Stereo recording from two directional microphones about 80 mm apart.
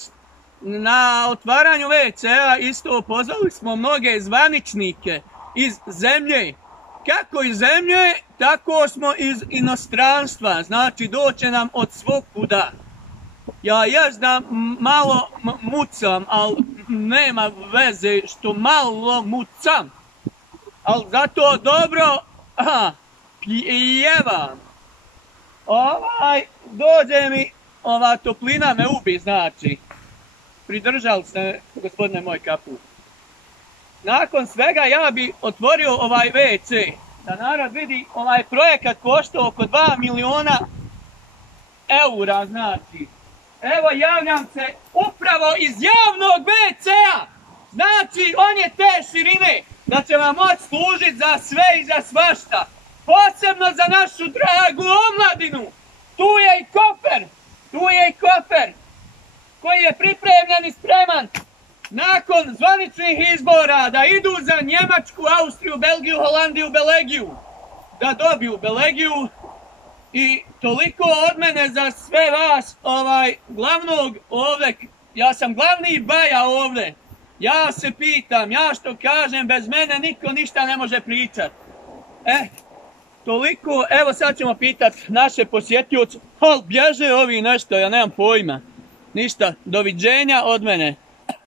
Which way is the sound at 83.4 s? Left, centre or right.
Right.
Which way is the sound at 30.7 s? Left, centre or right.
Right.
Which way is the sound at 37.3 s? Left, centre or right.
Right.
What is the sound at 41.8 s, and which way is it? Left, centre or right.
A man's voice, right.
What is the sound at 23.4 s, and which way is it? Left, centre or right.
A man's voice, right.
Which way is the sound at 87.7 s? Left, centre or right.
Right.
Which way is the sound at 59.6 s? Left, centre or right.
Right.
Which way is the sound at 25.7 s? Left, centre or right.
Right.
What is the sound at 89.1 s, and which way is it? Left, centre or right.
A man's voice, right.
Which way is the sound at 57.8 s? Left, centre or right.
Right.